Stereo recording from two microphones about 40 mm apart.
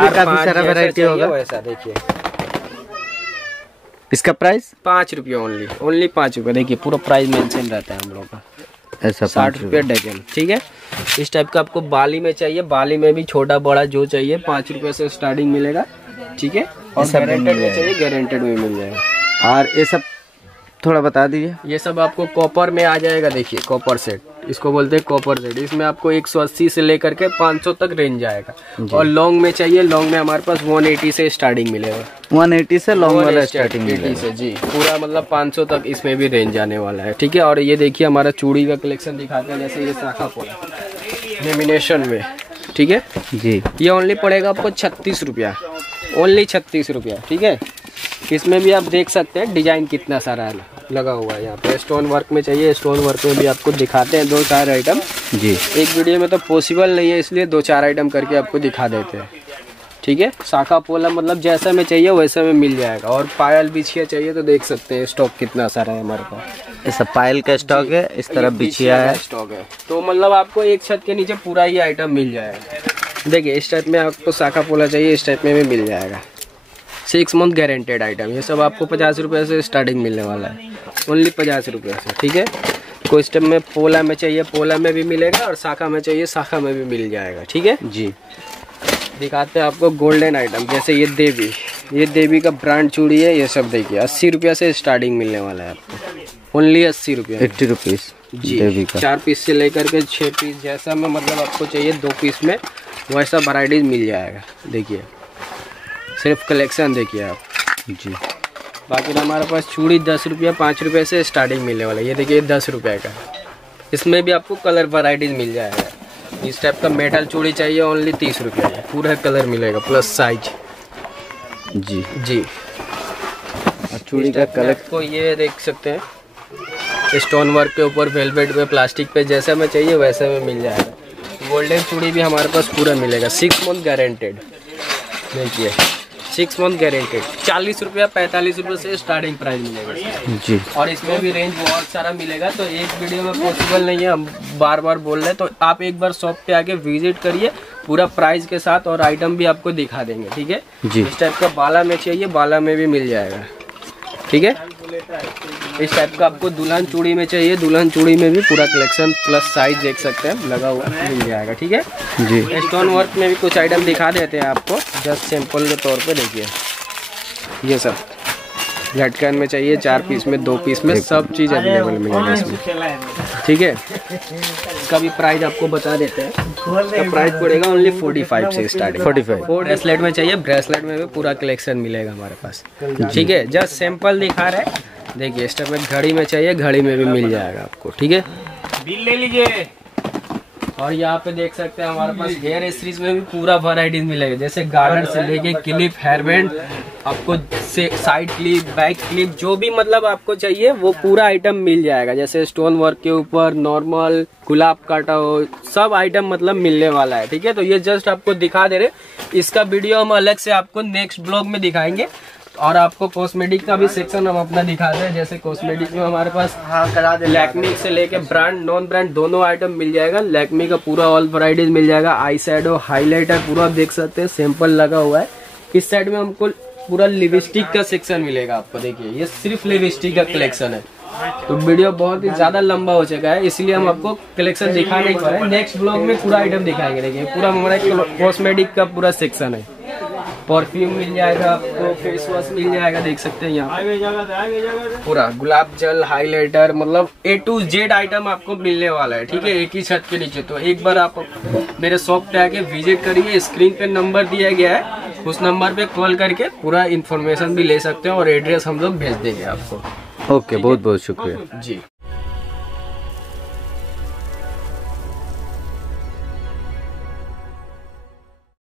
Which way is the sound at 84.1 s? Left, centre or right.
Centre.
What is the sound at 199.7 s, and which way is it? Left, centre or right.
Speech, right.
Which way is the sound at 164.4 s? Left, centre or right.
Centre.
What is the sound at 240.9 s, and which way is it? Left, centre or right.
A man's voice, centre.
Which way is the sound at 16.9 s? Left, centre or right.
Centre.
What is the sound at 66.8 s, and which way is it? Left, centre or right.
Speech, centre.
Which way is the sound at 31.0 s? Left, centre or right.
Right.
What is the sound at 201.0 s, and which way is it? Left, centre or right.
Speech, right.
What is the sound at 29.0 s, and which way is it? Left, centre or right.
Speech, right.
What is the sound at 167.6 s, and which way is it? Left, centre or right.
Speech, centre.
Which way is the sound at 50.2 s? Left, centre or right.
Right.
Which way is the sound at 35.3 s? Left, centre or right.
Right.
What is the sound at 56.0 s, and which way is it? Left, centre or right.
Speech, centre.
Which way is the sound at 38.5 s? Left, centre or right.
Centre.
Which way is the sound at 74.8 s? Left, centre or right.
Centre.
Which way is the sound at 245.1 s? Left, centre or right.
Centre.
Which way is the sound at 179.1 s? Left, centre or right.
Centre.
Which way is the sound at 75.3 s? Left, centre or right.
Centre.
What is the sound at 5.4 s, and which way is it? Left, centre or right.
Speech, centre.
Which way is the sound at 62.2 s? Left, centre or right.
Right.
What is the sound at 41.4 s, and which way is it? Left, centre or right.
Speech, centre.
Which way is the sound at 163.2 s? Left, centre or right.
Centre.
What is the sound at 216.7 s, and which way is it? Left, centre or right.
Speech, left.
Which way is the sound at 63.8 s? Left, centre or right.
Right.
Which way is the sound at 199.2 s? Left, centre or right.
Centre.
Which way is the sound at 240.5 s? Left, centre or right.
Left.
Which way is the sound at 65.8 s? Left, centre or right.
Centre.